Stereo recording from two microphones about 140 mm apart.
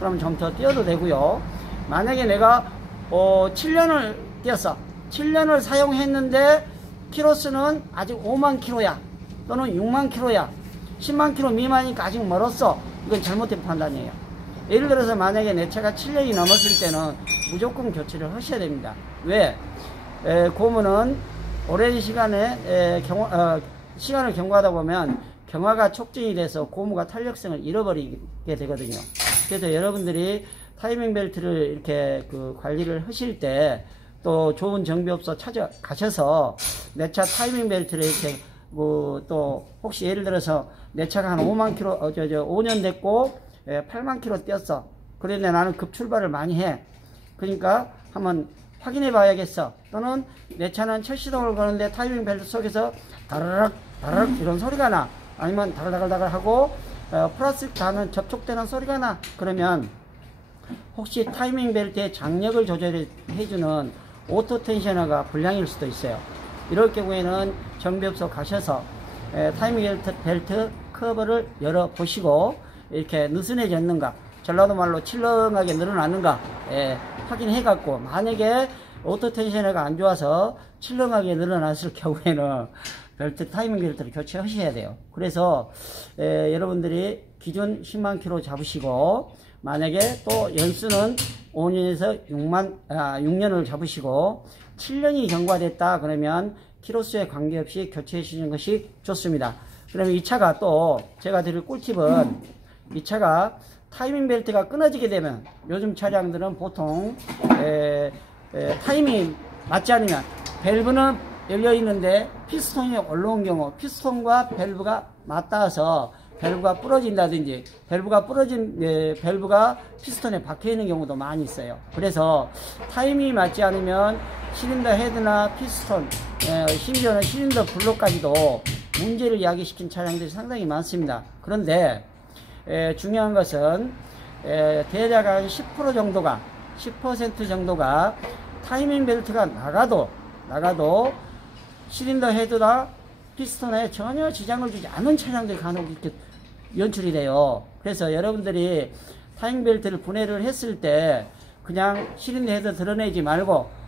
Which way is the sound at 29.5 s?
5° right (ahead or behind).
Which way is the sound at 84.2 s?
15° right (ahead or behind).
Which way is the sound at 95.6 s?
15° right (ahead or behind).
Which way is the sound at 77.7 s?
5° right (ahead or behind).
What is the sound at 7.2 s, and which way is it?
A woman's voice, 5° right (ahead or behind).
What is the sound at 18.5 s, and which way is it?
A woman's voice, 15° right (ahead or behind).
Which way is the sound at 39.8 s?
10° right (ahead or behind).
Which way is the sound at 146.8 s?
10° right (ahead or behind).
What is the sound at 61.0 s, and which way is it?
Speech, 5° right (ahead or behind).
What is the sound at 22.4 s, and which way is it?
Speech, 5° right (ahead or behind).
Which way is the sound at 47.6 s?
10° right (ahead or behind).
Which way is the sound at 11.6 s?
5° right (ahead or behind).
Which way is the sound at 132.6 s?
5° right (ahead or behind).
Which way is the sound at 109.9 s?
10° right (ahead or behind).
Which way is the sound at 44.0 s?
10° right (ahead or behind).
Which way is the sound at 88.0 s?
15° right (ahead or behind).